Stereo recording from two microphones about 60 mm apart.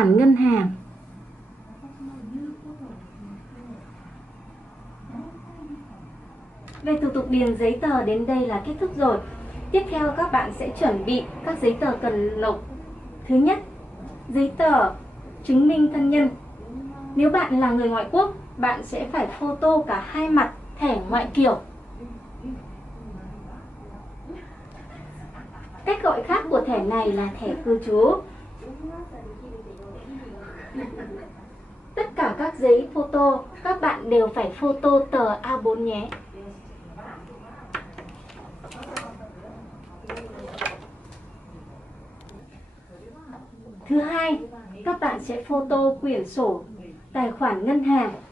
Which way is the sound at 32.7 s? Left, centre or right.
Centre.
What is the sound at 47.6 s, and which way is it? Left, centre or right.
A woman's voice, left.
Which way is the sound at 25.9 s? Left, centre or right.
Left.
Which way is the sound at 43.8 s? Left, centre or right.
Left.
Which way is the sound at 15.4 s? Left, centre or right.
Left.